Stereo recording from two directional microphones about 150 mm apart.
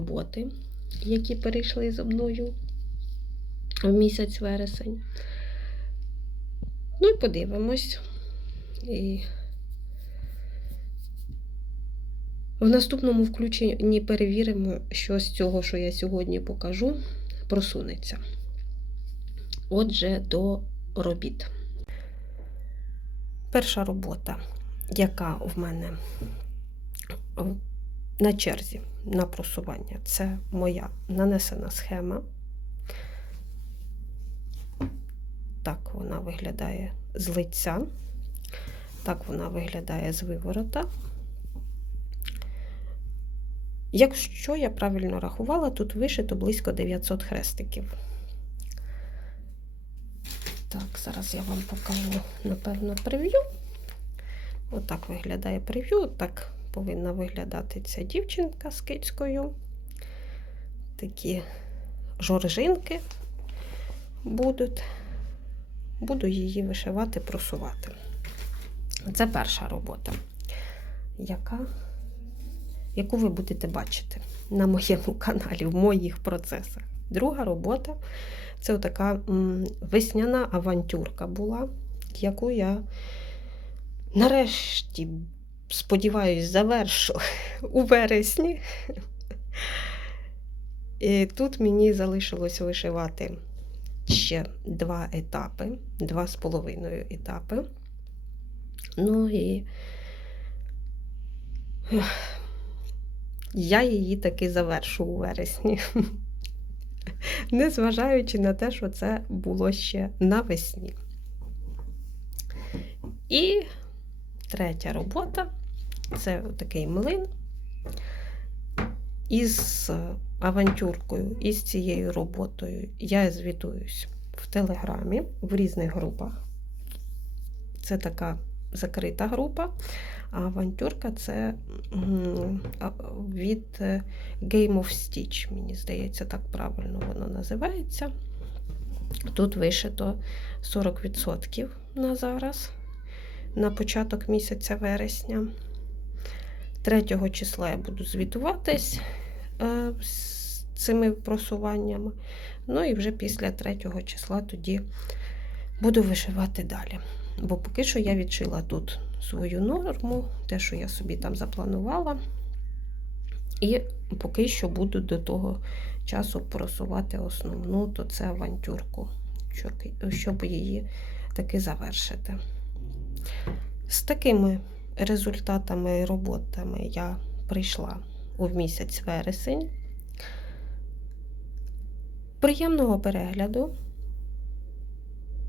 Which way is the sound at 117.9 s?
10° right (ahead or behind).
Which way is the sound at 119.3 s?
5° right (ahead or behind).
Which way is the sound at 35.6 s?
5° right (ahead or behind).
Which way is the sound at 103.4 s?
5° right (ahead or behind).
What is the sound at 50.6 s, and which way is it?
Speech, 30° right (ahead or behind).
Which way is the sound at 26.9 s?
10° right (ahead or behind).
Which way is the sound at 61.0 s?
5° right (ahead or behind).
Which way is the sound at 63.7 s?
5° right (ahead or behind).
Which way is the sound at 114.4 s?
Centre (ahead or behind).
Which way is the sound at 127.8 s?
10° right (ahead or behind).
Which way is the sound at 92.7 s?
Centre (ahead or behind).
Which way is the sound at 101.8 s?
Centre (ahead or behind).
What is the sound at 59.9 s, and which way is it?
Squish, 5° right (ahead or behind).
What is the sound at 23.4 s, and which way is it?
Speech, centre (ahead or behind).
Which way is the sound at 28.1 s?
5° right (ahead or behind).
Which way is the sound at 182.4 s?
Centre (ahead or behind).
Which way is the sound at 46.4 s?
5° right (ahead or behind).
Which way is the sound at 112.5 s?
15° right (ahead or behind).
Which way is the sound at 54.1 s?
10° right (ahead or behind).